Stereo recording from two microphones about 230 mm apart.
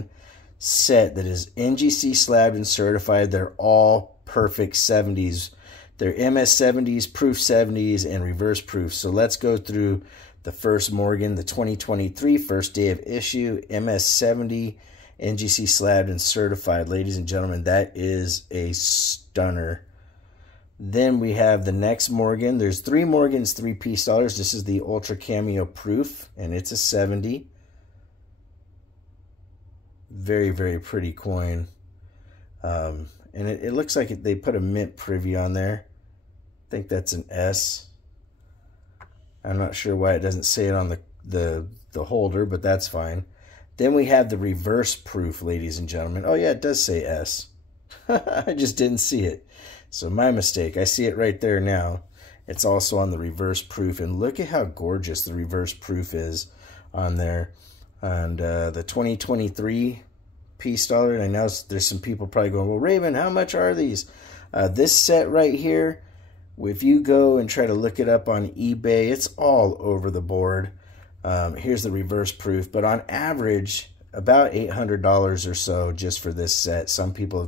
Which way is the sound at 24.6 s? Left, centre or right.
Left.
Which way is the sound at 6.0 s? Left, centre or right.
Left.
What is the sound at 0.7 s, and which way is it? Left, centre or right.
Speech, left.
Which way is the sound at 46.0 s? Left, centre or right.
Left.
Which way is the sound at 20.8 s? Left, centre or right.
Left.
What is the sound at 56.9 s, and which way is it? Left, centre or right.
Speech, left.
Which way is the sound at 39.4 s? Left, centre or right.
Left.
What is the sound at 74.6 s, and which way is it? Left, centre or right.
Speech, left.